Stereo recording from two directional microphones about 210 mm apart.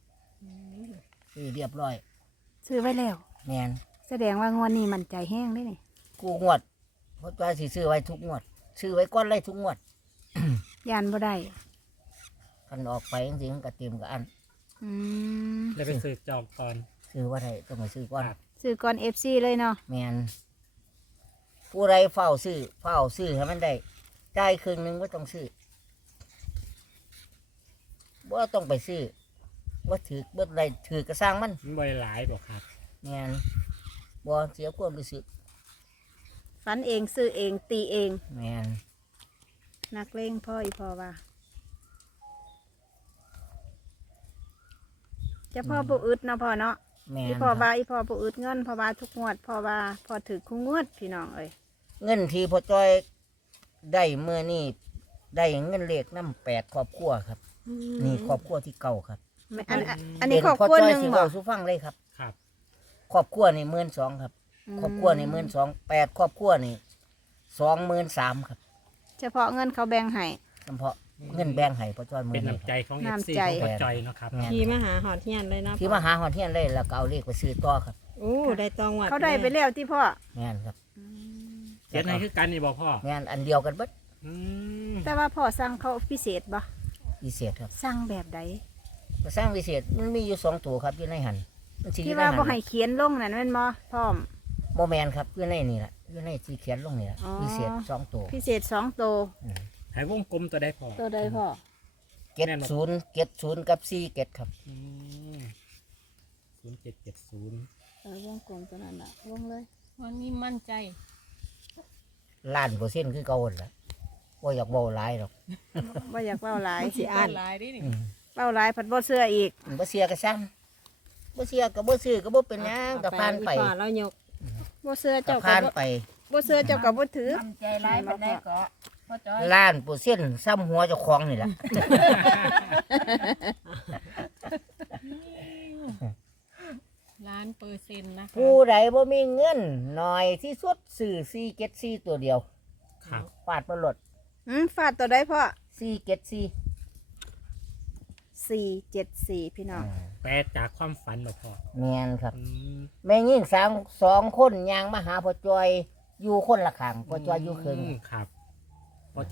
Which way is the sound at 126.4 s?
25° left (ahead or behind).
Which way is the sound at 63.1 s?
Centre (ahead or behind).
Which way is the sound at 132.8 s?
20° left (ahead or behind).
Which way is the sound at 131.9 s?
30° right (ahead or behind).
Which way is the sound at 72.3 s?
45° left (ahead or behind).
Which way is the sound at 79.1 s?
5° left (ahead or behind).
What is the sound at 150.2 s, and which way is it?
Speech, 45° left (ahead or behind).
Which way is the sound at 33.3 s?
30° right (ahead or behind).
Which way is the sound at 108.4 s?
25° left (ahead or behind).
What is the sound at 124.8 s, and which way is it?
Speech, 15° left (ahead or behind).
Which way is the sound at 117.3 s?
50° right (ahead or behind).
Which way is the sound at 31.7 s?
45° left (ahead or behind).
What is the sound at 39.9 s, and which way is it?
Speech, centre (ahead or behind).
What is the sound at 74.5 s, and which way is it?
Speech, 30° right (ahead or behind).